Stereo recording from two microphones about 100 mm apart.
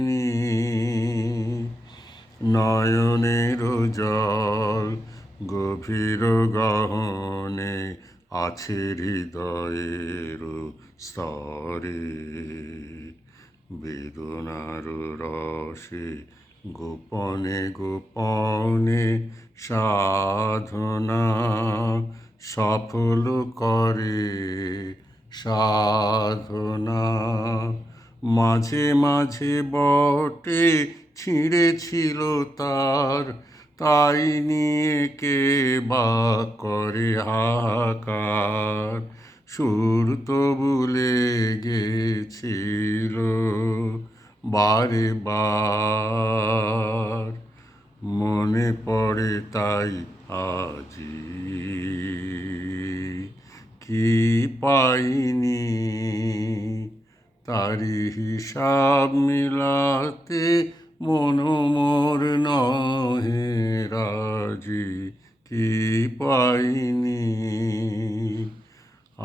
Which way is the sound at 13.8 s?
30° left (ahead or behind).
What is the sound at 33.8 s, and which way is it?
Mantra, 35° left (ahead or behind).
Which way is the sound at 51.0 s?
30° left (ahead or behind).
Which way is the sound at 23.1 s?
35° left (ahead or behind).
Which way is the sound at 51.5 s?
25° left (ahead or behind).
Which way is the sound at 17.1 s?
40° left (ahead or behind).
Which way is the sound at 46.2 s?
25° left (ahead or behind).